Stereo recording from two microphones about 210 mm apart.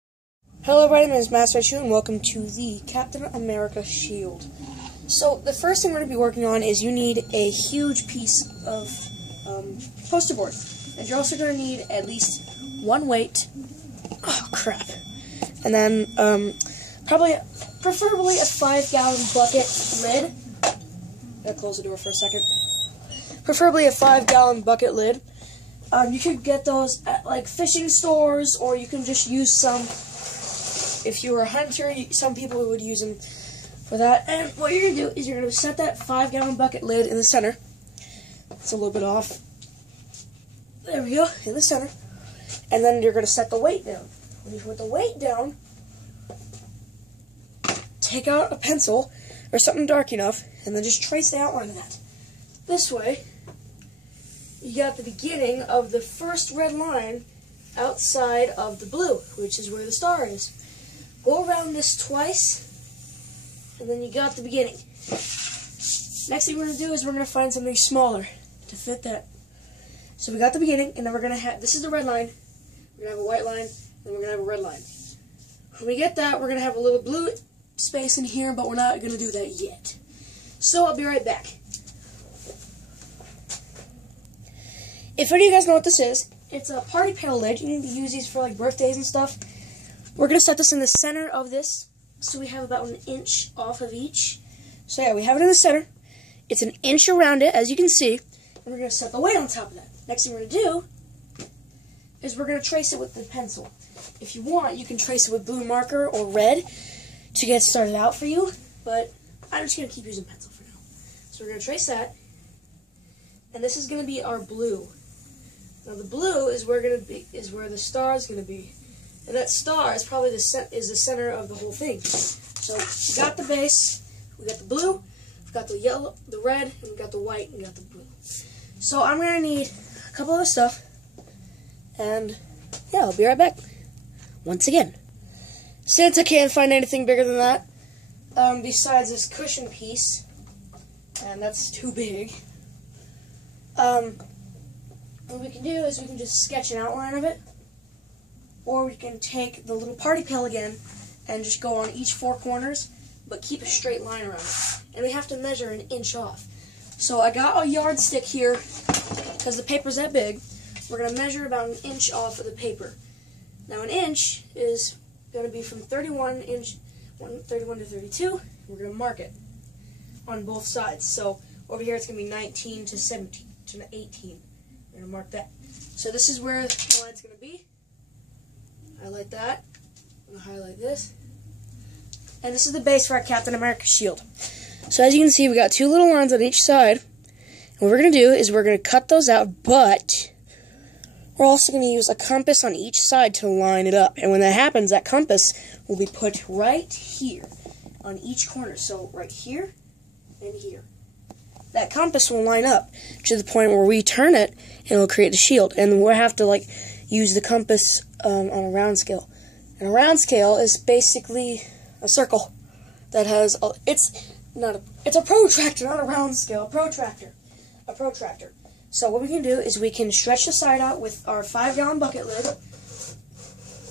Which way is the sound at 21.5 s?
25° left (ahead or behind).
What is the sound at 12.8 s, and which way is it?
Speech, 35° left (ahead or behind).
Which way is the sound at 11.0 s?
35° left (ahead or behind).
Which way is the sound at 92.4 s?
25° left (ahead or behind).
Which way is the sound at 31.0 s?
40° left (ahead or behind).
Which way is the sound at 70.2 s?
20° left (ahead or behind).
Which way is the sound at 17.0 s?
25° left (ahead or behind).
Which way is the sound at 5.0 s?
20° right (ahead or behind).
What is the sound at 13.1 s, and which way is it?
Speech, 15° left (ahead or behind).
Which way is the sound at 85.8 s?
20° left (ahead or behind).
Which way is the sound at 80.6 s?
20° left (ahead or behind).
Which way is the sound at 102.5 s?
30° left (ahead or behind).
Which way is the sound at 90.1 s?
25° left (ahead or behind).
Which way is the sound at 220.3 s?
30° left (ahead or behind).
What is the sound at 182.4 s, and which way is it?
A woman's voice, 25° left (ahead or behind).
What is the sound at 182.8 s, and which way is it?
Speech, 10° left (ahead or behind).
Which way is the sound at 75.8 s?
30° left (ahead or behind).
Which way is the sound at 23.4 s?
15° left (ahead or behind).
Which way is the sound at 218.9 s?
15° right (ahead or behind).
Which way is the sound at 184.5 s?
Centre (ahead or behind).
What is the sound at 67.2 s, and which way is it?
A woman's voice, 25° left (ahead or behind).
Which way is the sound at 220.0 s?
15° left (ahead or behind).